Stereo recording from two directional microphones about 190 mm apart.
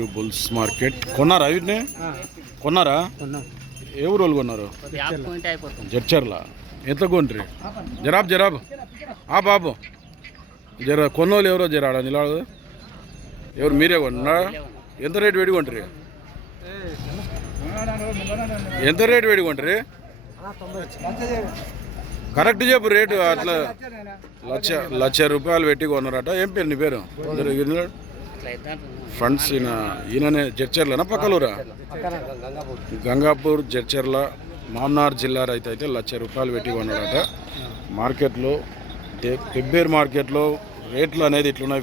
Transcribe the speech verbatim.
Bulls market కొన్నారా వీటిని? కొన్నారా? ఏ ఊరు వాళ్ళు కొన్నారు? జడ్చర్ల. ఎంత కొండ్రి? జరాబ్ జరాబ్ ఆ బాబు జర కొన్నోళ్ళు ఎవరో జరాడ నిలాడు ఎవరు? మీరే కొన్నా? ఎంత రేటు వేడి కొంటారు? ఎంత రేటు వేడి కొంటారు? కరెక్ట్ చెప్పు రేటు. అట్లా లక్ష లక్ష రూపాయలు పెట్టి కొన్నారట. ఏం పేరు నీ పేరు? ఫ్రెండ్స్ ఈయన ఈయననే జడ్చర్లనా పక్కలూరా? గంగాపూర్ జడ్చర్ల మామ్నార్ జిల్లా రైతు అయితే లక్ష రూపాయలు పెట్టి కొన్నాడట. మార్కెట్లో పెబ్బేరు మార్కెట్లో రేట్లు అనేది ఇట్లున్నాయి.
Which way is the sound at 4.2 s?
5° right (ahead or behind).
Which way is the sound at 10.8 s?
5° left (ahead or behind).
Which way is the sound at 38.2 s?
15° left (ahead or behind).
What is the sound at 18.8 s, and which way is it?
Speech, 5° left (ahead or behind).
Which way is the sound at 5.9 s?
10° right (ahead or behind).